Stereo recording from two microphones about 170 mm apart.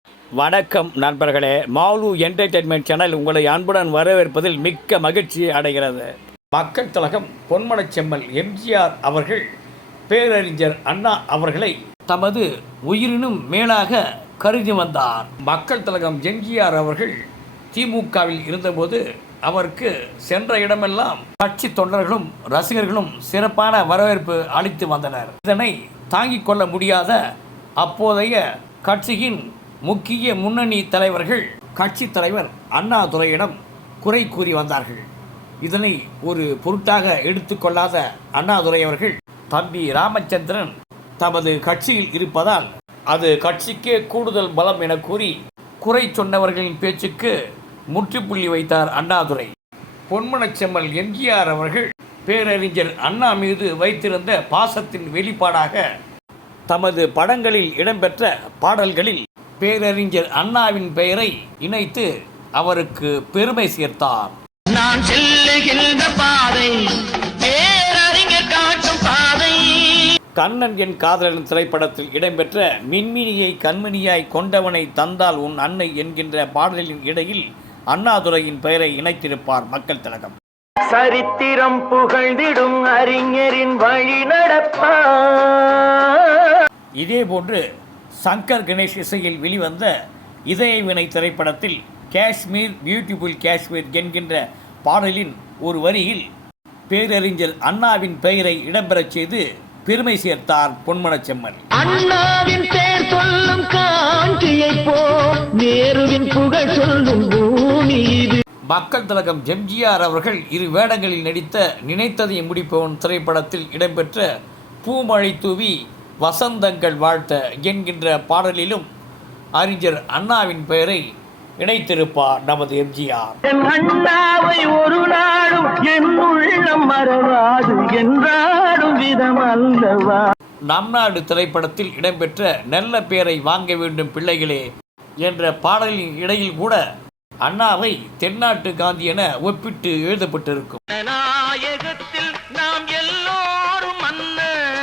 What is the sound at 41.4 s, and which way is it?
A man's voice, 20° left (ahead or behind).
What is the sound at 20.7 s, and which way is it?
Speech, 20° left (ahead or behind).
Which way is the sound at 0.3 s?
25° left (ahead or behind).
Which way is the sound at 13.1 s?
10° left (ahead or behind).